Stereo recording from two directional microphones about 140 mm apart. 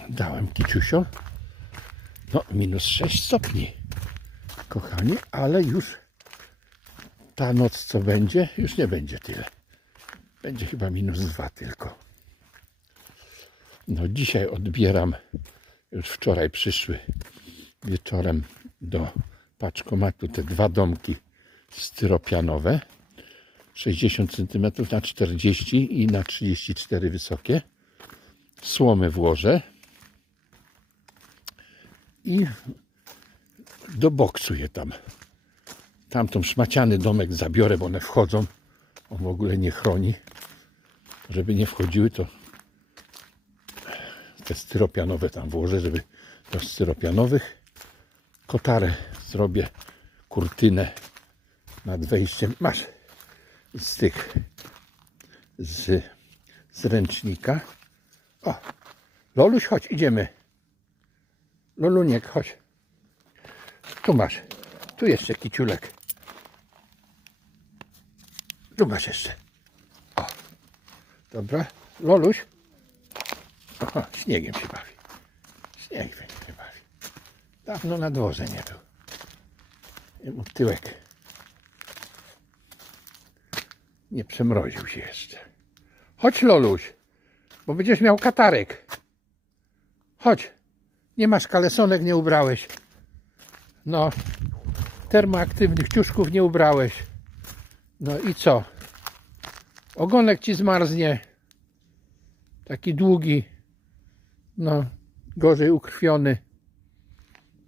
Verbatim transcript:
Dałem kiciusio. No, minus sześć stopni, kochani, ale już ta noc, co będzie, już nie będzie tyle. Będzie chyba minus dwa tylko. No, dzisiaj odbieram, już wczoraj przyszły wieczorem do paczkomatu te dwa domki styropianowe. sześćdziesiąt centymetrów na czterdzieści i na trzydzieści cztery wysokie. Słomę włożę i do boksu je tam. Tamtą szmaciany domek zabiorę, bo one wchodzą. On w ogóle nie chroni. Żeby nie wchodziły, to te styropianowe tam włożę, żeby do styropianowych. Kotarę zrobię, kurtynę nad wejściem. Masz z tych z, z ręcznika. O, Loluś, chodź, idziemy. Loluniek, chodź. Tu masz. Tu jeszcze kiciulek. Tu masz jeszcze. O, dobra. Loluś. Aha, śniegiem się bawi. Śniegiem się bawi. Dawno na dworze nie był. Jemu tyłek nie przemroził się jeszcze. Chodź, Loluś, bo będziesz miał katarek. Chodź. Nie masz kalesonek, nie ubrałeś. No, termoaktywnych ciuszków nie ubrałeś. No i co? Ogonek ci zmarznie. Taki długi. No, gorzej ukrwiony.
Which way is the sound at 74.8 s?
10° left (ahead or behind).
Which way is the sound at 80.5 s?
20° left (ahead or behind).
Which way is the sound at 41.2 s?
40° left (ahead or behind).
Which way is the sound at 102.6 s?
10° left (ahead or behind).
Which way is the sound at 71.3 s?
Centre (ahead or behind).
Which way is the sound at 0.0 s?
30° left (ahead or behind).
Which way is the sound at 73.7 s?
15° left (ahead or behind).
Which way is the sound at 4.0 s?
20° left (ahead or behind).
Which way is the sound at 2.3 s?
35° left (ahead or behind).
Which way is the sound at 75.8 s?
20° left (ahead or behind).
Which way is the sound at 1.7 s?
10° left (ahead or behind).